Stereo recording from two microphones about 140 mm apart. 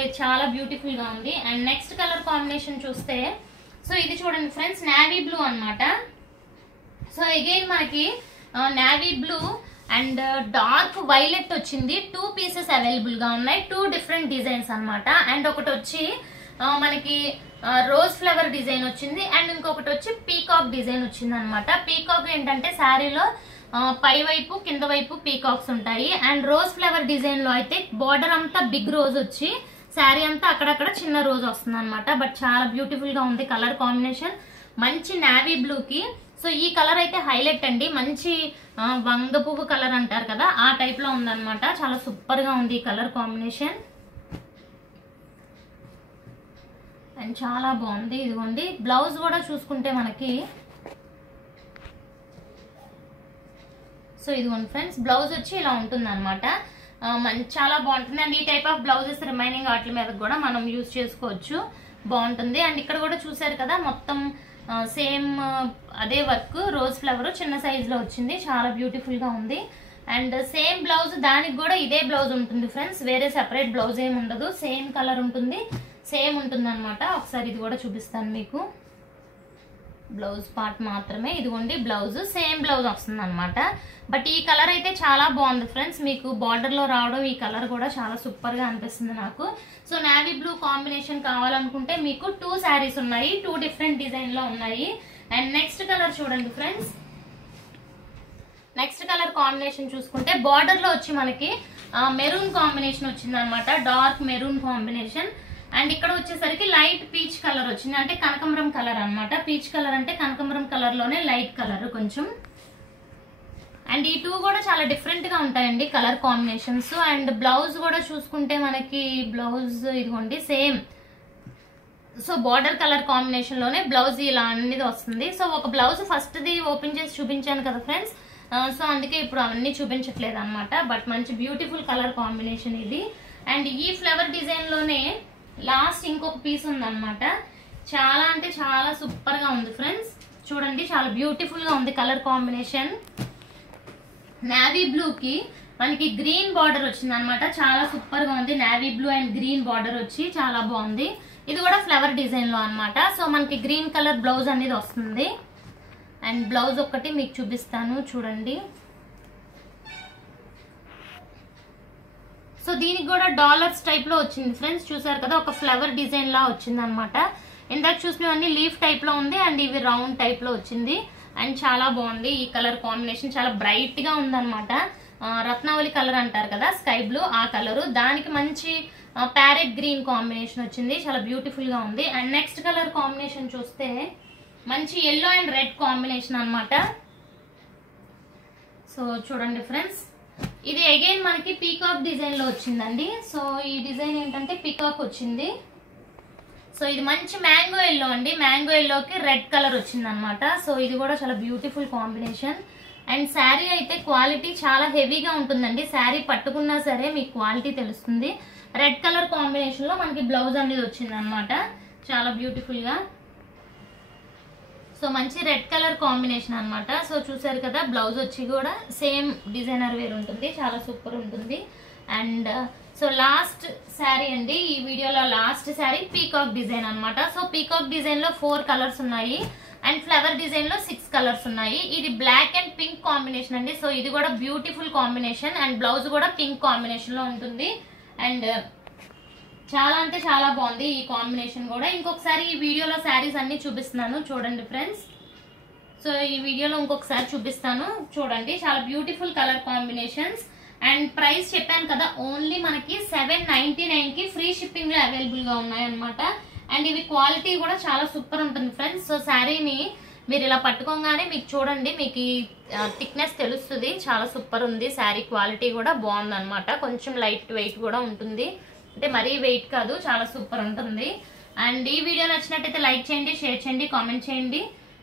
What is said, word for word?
చాలా బ్యూటిఫుల్ గా ఉంది. అండ్ నెక్స్ట్ కలర్ కాంబినేషన్ చూస్తే సో ఇది చూడండి ఫ్రెండ్స్, నేవీ బ్లూ అన్నమాట. సో అగైన్ మనకి navy blue and dark violet వచ్చింది. టూ పీసెస్ అవైలబుల్ గా ఉన్నాయి, టూ డిఫరెంట్ డిజైన్స్ అన్నమాట. అండ్ ఒకటి వచ్చి మనకి రోజ్ ఫ్లవర్ డిజైన్ వచ్చింది అండ్ ఇంకొకటి వచ్చి పీకాక్ డిజైన్ వచ్చింది అనమాట. పీకాక్ ఏంటంటే శారీలో పై వైపు కింద వైపు పీకాక్స్ ఉంటాయి. అండ్ రోజ్ ఫ్లవర్ డిజైన్ లో అయితే బార్డర్ అంతా బిగ్ రోజ్ వచ్చి శారీ అంతా అక్కడక్కడ చిన్న రోజ్ వస్తుంది అనమాట. బట్ చాలా బ్యూటిఫుల్ గా ఉంది కలర్ కాంబినేషన్, మంచి నేవీ బ్లూ కి. సో ఈ కలర్ అయితే హైలైట్ అండి, మంచి వంగ పువ్వు కలర్ అంటారు కదా ఆ టైప్ లో ఉందన్నమాట. చాలా సూపర్ గా ఉంది ఈ కలర్ కాంబినేషన్ అండ్ చాలా బాగుంది. ఇదిగోండి బ్లౌజ్ కూడా చూసుకుంటే మనకి సో ఇదిగోండి ఫ్రెండ్స్, బ్లౌజ్ వచ్చి ఇలా ఉంటుంది అనమాట. చాలా బాగుంటుంది. అండ్ ఈ టైప్ ఆఫ్ బ్లౌజెస్ రిమైనింగ్ వాటి మీద కూడా మనం యూజ్ చేసుకోవచ్చు, బాగుంటుంది. అండ్ ఇక్కడ కూడా చూసారు కదా మొత్తం సేమ్ అదే వర్క్, రోజ్ ఫ్లవర్ చిన్న సైజ్ లో వచ్చింది, చాలా బ్యూటిఫుల్ గా ఉంది. అండ్ సేమ్ బ్లౌజ్ దానికి కూడా ఇదే బ్లౌజ్ ఉంటుంది ఫ్రెండ్స్, వేరే సెపరేట్ బ్లౌజ్ ఏమి ఉండదు, సేమ్ కలర్ ఉంటుంది, సేమ్ ఉంటుంది అనమాట. ఒకసారి ఇది కూడా చూపిస్తాను మీకు, బ్లౌజ్ పార్ట్ మాత్రమే. ఇదిగోండి బ్లౌజ్ సేమ్ బ్లౌజ్ వస్తుంది అనమాట. బట్ ఈ కలర్ అయితే చాలా బాగుంది ఫ్రెండ్స్, మీకు బార్డర్ లో రావడం ఈ కలర్ కూడా చాలా సూపర్ గా అనిపిస్తుంది నాకు. సో నేవీ బ్లూ కాంబినేషన్ కావాలనుకుంటే మీకు టూ శారీస్ ఉన్నాయి, టూ డిఫరెంట్ డిజైన్ లో ఉన్నాయి. అండ్ నెక్స్ట్ కలర్ చూడండి ఫ్రెండ్స్, నెక్స్ట్ కలర్ కాంబినేషన్ చూసుకుంటే బార్డర్ లో వచ్చి మనకి మెరూన్ కాంబినేషన్ వచ్చింది అనమాట, డార్క్ మెరూన్ కాంబినేషన్. అండ్ ఇక్కడ వచ్చేసరికి లైట్ పీచ్ కలర్ వచ్చింది, అంటే కనకాంబరం కలర్ అనమాట. పీచ్ కలర్ అంటే కనకాంబరం కలర్ లోనే లైట్ కలర్ కొంచెం. అండ్ ఈ టూ కూడా చాలా డిఫరెంట్ గా ఉంటాయండి కలర్ కాంబినేషన్స్. అండ్ బ్లౌజ్ కూడా చూసుకుంటే మనకి బ్లౌజ్ ఇదిగోండి same, so border colour combination లోనే బ్లౌజ్ ఇలా అనేది వస్తుంది. సో ఒక బ్లౌజ్ ఫస్ట్ ది ఓపెన్ చేసి చూపించాను కదా ఫ్రెండ్స్, సో అందుకే ఇప్పుడు అవన్నీ చూపించట్లేదు అనమాట. బట్ మంచి బ్యూటిఫుల్ కలర్ కాంబినేషన్ ఇది. అండ్ ఈ ఫ్లవర్ డిజైన్ లోనే లాస్ట్ ఇంకొక పీస్ ఉందన్నమాట, చాలా అంటే చాలా సూపర్ గా ఉంది ఫ్రెండ్స్. చూడండి చాలా బ్యూటిఫుల్ గా ఉంది కలర్ కాంబినేషన్. నేవీ బ్లూ కి మనకి గ్రీన్ బార్డర్ వచ్చింది అనమాట, చాలా సూపర్ గా ఉంది. Navy blue and green border వచ్చి చాలా బాగుంది. ఇది కూడా ఫ్లవర్ డిజైన్ లో అనమాట. సో మనకి గ్రీన్ కలర్ బ్లౌజ్ అనేది వస్తుంది. అండ్ బ్లౌజ్ ఒక్కటి మీకు చూపిస్తాను చూడండి. సో దీనికి కూడా డాలర్స్ టైప్ లో వచ్చింది ఫ్రెండ్స్, చూసారు కదా ఒక ఫ్లవర్ డిజైన్ లా వచ్చింది అనమాట. ఇందాక చూసినవన్నీ లీఫ్ టైప్ లో ఉంది అండ్ ఇవి రౌండ్ టైప్ లో వచ్చింది. అండ్ చాలా బాగుంది ఈ కలర్ కాంబినేషన్, చాలా బ్రైట్ గా ఉందన్నమాట. రత్నావళి కలర్ అంటారు కదా స్కై బ్లూ, ఆ కలర్ దానికి మంచి ప్యారెట్ గ్రీన్ కాంబినేషన్ వచ్చింది, చాలా బ్యూటిఫుల్ గా ఉంది. అండ్ నెక్స్ట్ కలర్ కాంబినేషన్ చూస్తే మంచి ఎల్లో అండ్ రెడ్ కాంబినేషన్ అనమాట. సో చూడండి ఫ్రెండ్స్, ఇది అగైన్ మనకి పీకాక్ డిజైన్ లో వచ్చిందండి. సో ఈ డిజైన్ ఏంటంటే పీకాక్ వచ్చింది. సో ఇది మంచి మ్యాంగో ఎల్లో అండి, మ్యాంగో ఎల్లోకి రెడ్ కలర్ వచ్చింది అనమాట. సో ఇది కూడా చాలా బ్యూటిఫుల్ కాంబినేషన్. అండ్ శారీ అయితే క్వాలిటీ చాలా హెవీగా ఉంటుందండి, శారీ పట్టుకున్నా సరే మీకు క్వాలిటీ తెలుస్తుంది. రెడ్ కలర్ కాంబినేషన్ లో మనకి బ్లౌజ్ అనేది వచ్చింది అనమాట, చాలా బ్యూటిఫుల్ గా. సో మంచి రెడ్ కలర్ కాంబినేషన్ అనమాట. సో చూసారు కదా బ్లౌజ్ వచ్చి కూడా సేమ్ డిజైనర్ వేర్ ఉంటుంది, చాలా సూపర్ ఉంటుంది. అండ్ సో లాస్ట్ శారీ అండి ఈ వీడియోలో, లాస్ట్ శారీ పీకాక్ డిజైన్ అనమాట. సో పీకాక్ డిజైన్ లో ఫోర్ కలర్స్ ఉన్నాయి అండ్ ఫ్లవర్ డిజైన్ లో సిక్స్ కలర్స్ ఉన్నాయి. ఇది బ్లాక్ అండ్ పింక్ కాంబినేషన్ అండి. సో ఇది కూడా బ్యూటిఫుల్ కాంబినేషన్ అండ్ బ్లౌజ్ కూడా పింక్ కాంబినేషన్ లో ఉంటుంది. అండ్ చాలా అంటే చాలా బాగుంది ఈ కాంబినేషన్ కూడా. ఇంకొకసారి ఈ వీడియోలో శారీస్ అన్ని చూపిస్తున్నాను చూడండి ఫ్రెండ్స్. సో ఈ వీడియోలో ఇంకొకసారి చూపిస్తాను చూడండి, చాలా beautiful colour combinations. And price చెప్పాను కదా, ఓన్లీ మనకి సెవెన్ నైన్టీ నైన్ కి ఫ్రీ షిప్పింగ్ లో అవైలబుల్ గా ఉన్నాయి అనమాట. అండ్ ఇవి క్వాలిటీ కూడా చాలా సూపర్ ఉంటుంది ఫ్రెండ్స్. సో శారీని మీరు ఇలా పట్టుకోగానే మీకు చూడండి, మీకు థిక్నెస్ తెలుస్తుంది, చాలా సూపర్ ఉంది. శారీ క్వాలిటీ కూడా బాగుంది అనమాట, కొంచెం లైట్ వెయిట్ కూడా ఉంటుంది, అంటే మరీ వెయిట్ కాదు, చాలా సూపర్ ఉంటుంది. అండ్ ఈ వీడియో నచ్చినట్టయితే లైక్ చేయండి, షేర్ చేయండి, కామెంట్ చేయండి.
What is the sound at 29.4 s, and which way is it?
A woman's voice, 10° right (ahead or behind).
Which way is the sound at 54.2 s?
20° right (ahead or behind).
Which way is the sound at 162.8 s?
20° left (ahead or behind).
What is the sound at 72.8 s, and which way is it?
A woman's voice, centre (ahead or behind).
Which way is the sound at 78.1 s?
5° left (ahead or behind).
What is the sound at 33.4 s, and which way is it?
A woman's voice, centre (ahead or behind).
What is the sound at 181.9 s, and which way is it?
A woman's voice, 5° right (ahead or behind).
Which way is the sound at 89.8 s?
30° left (ahead or behind).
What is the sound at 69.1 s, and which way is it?
A woman's voice, 10° right (ahead or behind).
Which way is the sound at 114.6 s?
10° right (ahead or behind).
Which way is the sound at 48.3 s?
15° right (ahead or behind).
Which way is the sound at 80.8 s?
10° left (ahead or behind).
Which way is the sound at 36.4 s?
10° left (ahead or behind).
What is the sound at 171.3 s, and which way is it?
A woman's voice, 5° left (ahead or behind).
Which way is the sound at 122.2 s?
5° right (ahead or behind).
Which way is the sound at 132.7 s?
20° left (ahead or behind).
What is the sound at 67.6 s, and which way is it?
A woman's voice, 15° right (ahead or behind).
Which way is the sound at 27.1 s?
10° right (ahead or behind).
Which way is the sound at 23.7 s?
Centre (ahead or behind).